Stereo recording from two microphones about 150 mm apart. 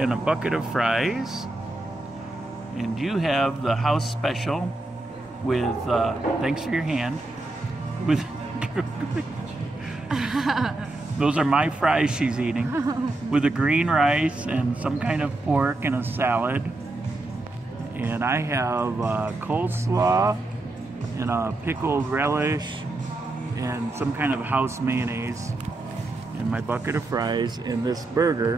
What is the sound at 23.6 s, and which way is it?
Speech, 20° right (ahead or behind).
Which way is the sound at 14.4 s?
10° right (ahead or behind).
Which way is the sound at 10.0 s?
5° right (ahead or behind).